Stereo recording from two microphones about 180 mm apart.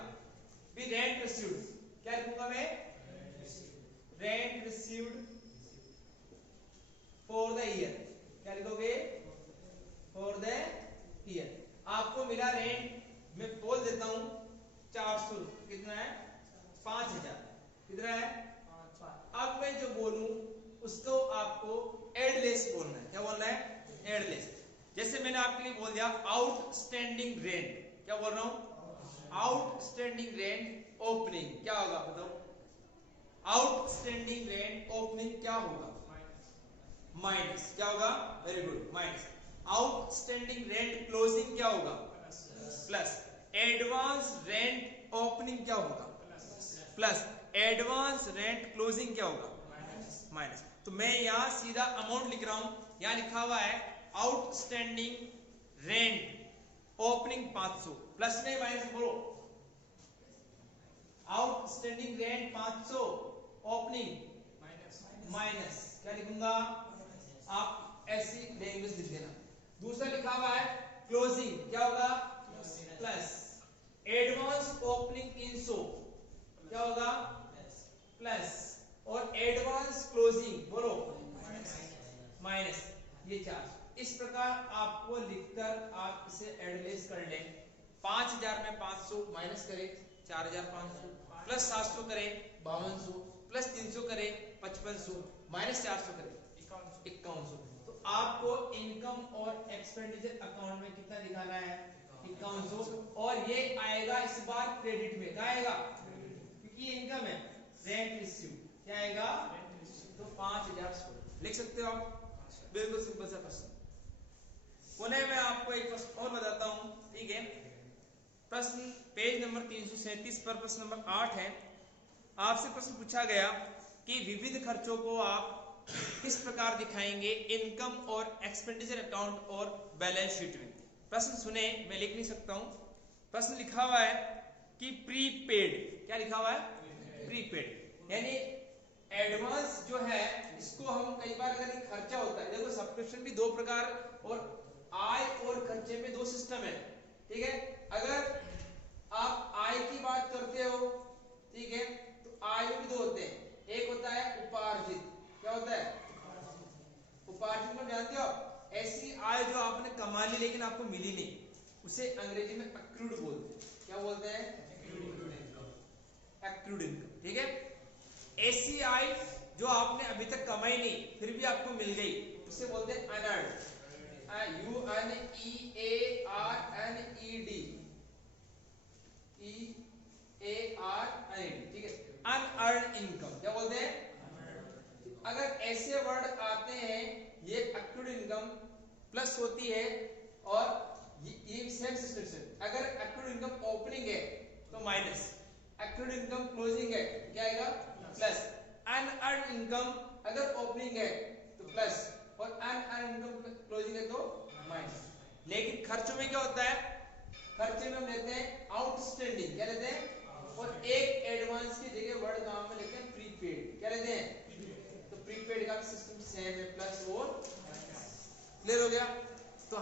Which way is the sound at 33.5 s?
5° right (ahead or behind).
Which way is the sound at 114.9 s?
15° right (ahead or behind).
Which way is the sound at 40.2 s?
15° right (ahead or behind).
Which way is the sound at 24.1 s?
5° right (ahead or behind).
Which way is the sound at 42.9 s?
10° right (ahead or behind).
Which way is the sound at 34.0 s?
20° right (ahead or behind).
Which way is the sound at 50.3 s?
15° right (ahead or behind).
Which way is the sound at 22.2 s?
5° right (ahead or behind).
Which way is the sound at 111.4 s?
15° right (ahead or behind).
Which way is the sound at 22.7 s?
20° right (ahead or behind).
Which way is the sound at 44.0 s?
10° right (ahead or behind).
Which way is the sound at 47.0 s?
10° right (ahead or behind).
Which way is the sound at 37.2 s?
25° right (ahead or behind).